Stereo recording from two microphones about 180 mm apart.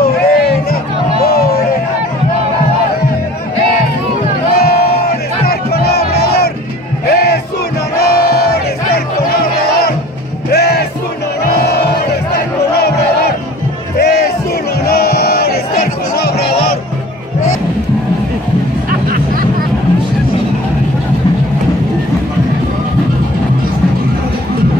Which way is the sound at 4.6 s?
60° left (ahead or behind).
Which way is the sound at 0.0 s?
60° left (ahead or behind).